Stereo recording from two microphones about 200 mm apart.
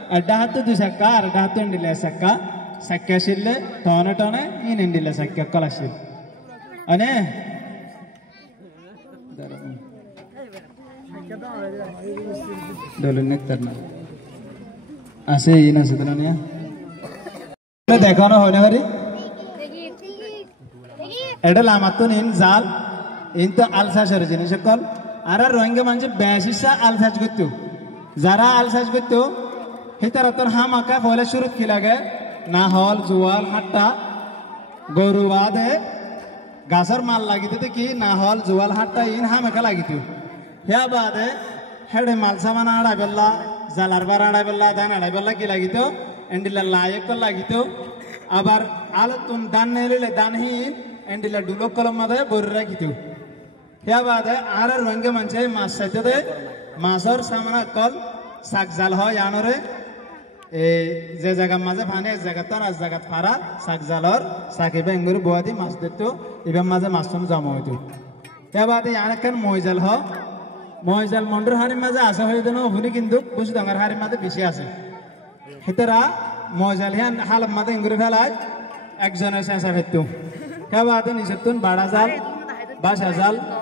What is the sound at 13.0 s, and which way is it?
Speech, 40° left (ahead or behind).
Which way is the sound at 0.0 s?
30° left (ahead or behind).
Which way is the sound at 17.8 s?
35° left (ahead or behind).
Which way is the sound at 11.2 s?
65° right (ahead or behind).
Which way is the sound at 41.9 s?
35° left (ahead or behind).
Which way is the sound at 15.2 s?
40° left (ahead or behind).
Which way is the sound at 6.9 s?
40° left (ahead or behind).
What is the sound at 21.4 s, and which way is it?
A man's voice, 35° left (ahead or behind).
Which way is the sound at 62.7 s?
30° left (ahead or behind).